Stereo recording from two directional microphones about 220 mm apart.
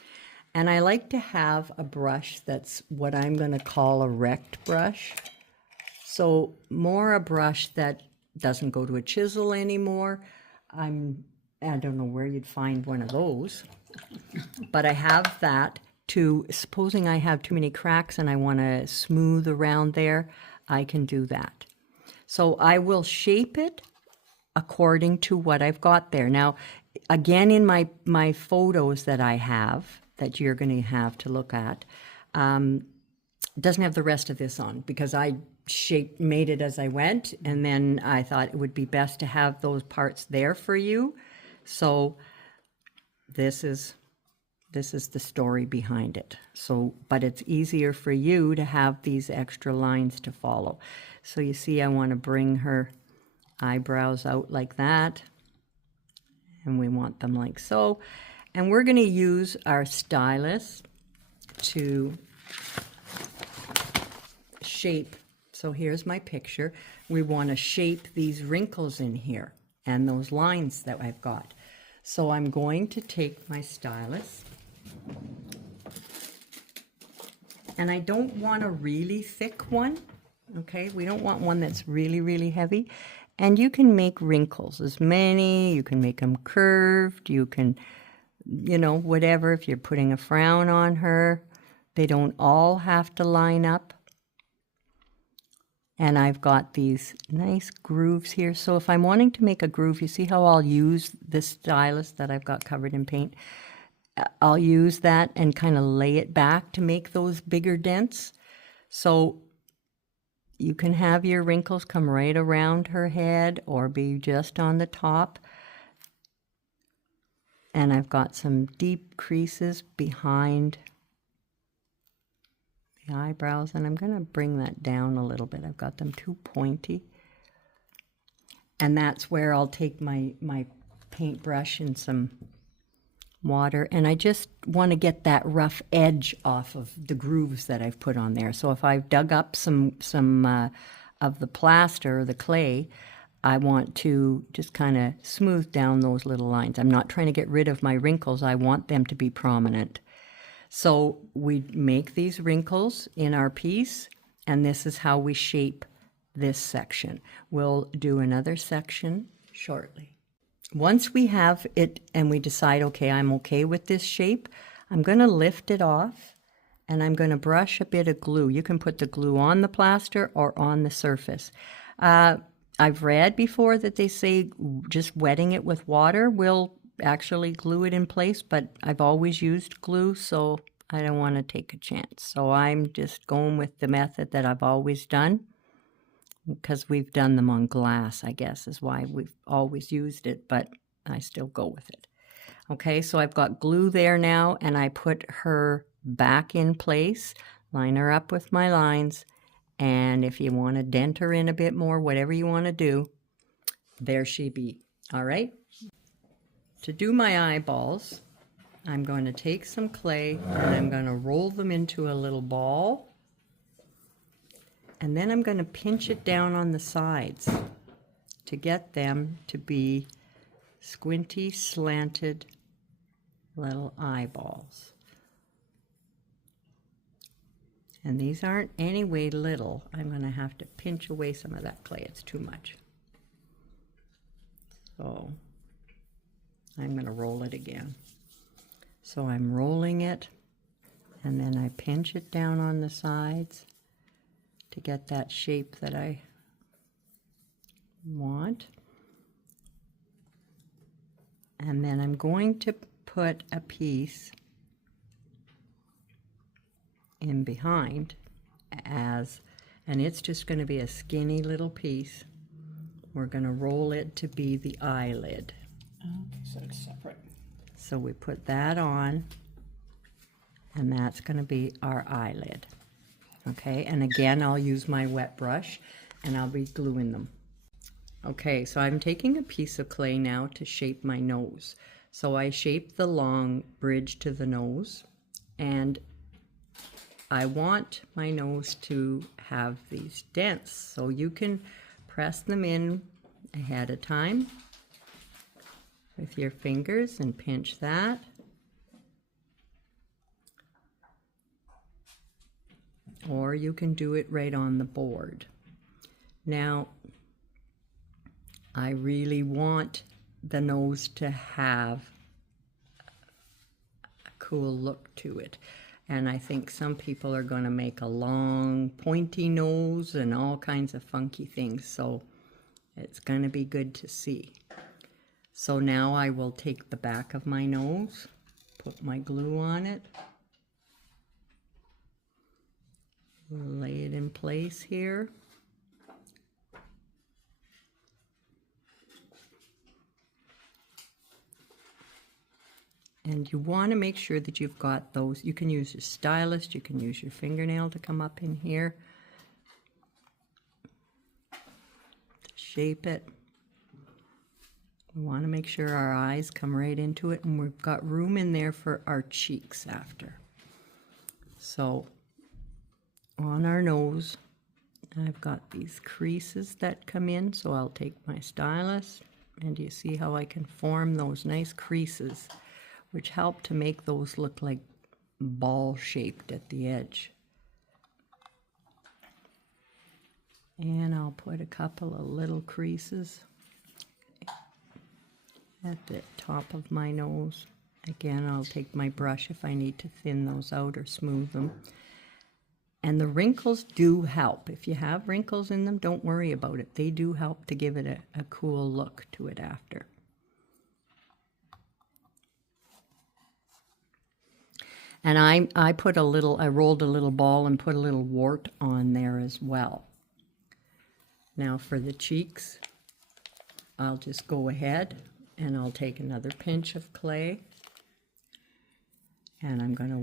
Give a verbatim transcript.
And I like to have a brush that's what I'm going to call a rect brush. So more a brush that doesn't go to a chisel anymore. I'm, I don't know where you'd find one of those, but I have that to, supposing I have too many cracks and I want to smooth around there, I can do that. So I will shape it according to what I've got there. Now, again, in my, my photos that I have, that you're going to have to look at, um, doesn't have the rest of this on because I shaped, made it as I went, and then I thought it would be best to have those parts there for you. So this is this is the story behind it. So, but it's easier for you to have these extra lines to follow. So you see, I want to bring her eyebrows out like that, and we want them like so. And we're going to use our stylus to shape. So here's my picture. We want to shape these wrinkles in here and those lines that I've got. So I'm going to take my stylus, and I don't want a really thick one, okay? We don't want one that's really, really heavy. And you can make wrinkles, as many, you can make them curved, you can, you know, whatever. If you're putting a frown on her, they don't all have to line up. And I've got these nice grooves here. So if I'm wanting to make a groove, you see how I'll use this stylus that I've got covered in paint. I'll use that and kind of lay it back to make those bigger dents. So you can have your wrinkles come right around her head or be just on the top. And I've got some deep creases behind the eyebrows, and I'm going to bring that down a little bit. I've got them too pointy. And that's where I'll take my, my paintbrush and some water, and I just want to get that rough edge off of the grooves that I've put on there. So if I've dug up some, some uh, of the plaster or the clay, I want to just kind of smooth down those little lines. I'm not trying to get rid of my wrinkles. I want them to be prominent. So we make these wrinkles in our piece, and this is how we shape this section. We'll do another section shortly. Once we have it and we decide, okay, I'm okay with this shape, I'm going to lift it off, and I'm going to brush a bit of glue. You can put the glue on the plaster or on the surface. Uh, I've read before that they say just wetting it with water will actually glue it in place, but I've always used glue, so I don't want to take a chance. So I'm just going with the method that I've always done, because we've done them on glass, I guess, is why we've always used it, but I still go with it. Okay, so I've got glue there now, and I put her back in place, line her up with my lines, and if you want to dent her in a bit more, whatever you want to do, there she be. All right? To do my eyeballs, I'm going to take some clay, and I'm going to roll them into a little ball. And then I'm going to pinch it down on the sides to get them to be squinty, slanted little eyeballs. And these aren't anyway little. I'm going to have to pinch away some of that clay. It's too much. So I'm going to roll it again. So I'm rolling it, and then I pinch it down on the sides to get that shape that I want. And then I'm going to put a piece in behind as, and it's just going to be a skinny little piece. We're going to roll it to be the eyelid. Okay, so it's separate. So we put that on, and that's going to be our eyelid. Okay, and again, I'll use my wet brush, and I'll be gluing them. Okay, so I'm taking a piece of clay now to shape my nose. So I shaped the long bridge to the nose, and I want my nose to have these dents. So you can press them in ahead of time with your fingers and pinch that. Or you can do it right on the board. Now, I really want the nose to have a cool look to it. And I think some people are going to make a long pointy nose and all kinds of funky things. So it's going to be good to see. So now I will take the back of my nose, put my glue on it, lay it in place here. And you want to make sure that you've got those. You can use your stylus, you can use your fingernail to come up in here. Shape it. We want to make sure our eyes come right into it, and we've got room in there for our cheeks after. So on our nose, I've got these creases that come in, so I'll take my stylus, and you see how I can form those nice creases, which help to make those look like ball-shaped at the edge. And I'll put a couple of little creases at the top of my nose. Again, I'll take my brush if I need to thin those out or smooth them. And the wrinkles do help. If you have wrinkles in them, don't worry about it. They do help to give it a, a cool look to it after. And I, I put a little, I rolled a little ball and put a little wart on there as well. Now for the cheeks, I'll just go ahead and I'll take another pinch of clay, and I'm going to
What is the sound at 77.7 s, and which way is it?
Speech, 50° right (ahead or behind).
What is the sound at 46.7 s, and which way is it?
Speech, 50° right (ahead or behind).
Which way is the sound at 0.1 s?
50° right (ahead or behind).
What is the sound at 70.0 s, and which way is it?
Speech, 45° right (ahead or behind).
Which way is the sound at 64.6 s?
45° right (ahead or behind).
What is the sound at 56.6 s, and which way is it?
Speech, 50° right (ahead or behind).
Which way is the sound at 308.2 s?
45° right (ahead or behind).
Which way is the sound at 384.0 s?
45° right (ahead or behind).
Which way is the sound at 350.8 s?
45° right (ahead or behind).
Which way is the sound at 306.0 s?
45° right (ahead or behind).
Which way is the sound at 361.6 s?
50° right (ahead or behind).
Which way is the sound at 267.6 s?
45° right (ahead or behind).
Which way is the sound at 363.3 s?
45° right (ahead or behind).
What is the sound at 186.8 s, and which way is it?
Speech, 50° right (ahead or behind).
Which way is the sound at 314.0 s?
45° right (ahead or behind).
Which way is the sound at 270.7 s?
45° right (ahead or behind).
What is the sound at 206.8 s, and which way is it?
Speech, 45° right (ahead or behind).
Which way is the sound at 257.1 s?
45° right (ahead or behind).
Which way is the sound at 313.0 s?
45° right (ahead or behind).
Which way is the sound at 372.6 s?
50° right (ahead or behind).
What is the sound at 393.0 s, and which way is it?
Speech, 45° right (ahead or behind).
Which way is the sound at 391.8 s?
50° right (ahead or behind).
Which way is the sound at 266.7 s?
35° right (ahead or behind).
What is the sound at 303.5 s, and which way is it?
Speech, 45° right (ahead or behind).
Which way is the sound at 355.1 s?
45° right (ahead or behind).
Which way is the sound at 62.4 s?
5° right (ahead or behind).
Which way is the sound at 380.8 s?
45° right (ahead or behind).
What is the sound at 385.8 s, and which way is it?
Speech, 50° right (ahead or behind).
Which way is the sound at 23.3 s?
45° right (ahead or behind).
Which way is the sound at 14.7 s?
45° right (ahead or behind).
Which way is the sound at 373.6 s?
50° right (ahead or behind).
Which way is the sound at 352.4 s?
45° right (ahead or behind).